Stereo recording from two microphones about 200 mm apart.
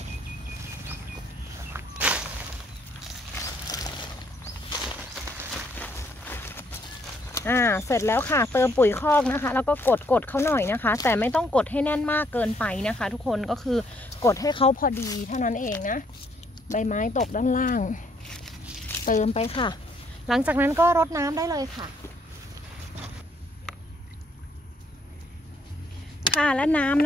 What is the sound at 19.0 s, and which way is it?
Speech, 35° left (ahead or behind).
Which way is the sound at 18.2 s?
Centre (ahead or behind).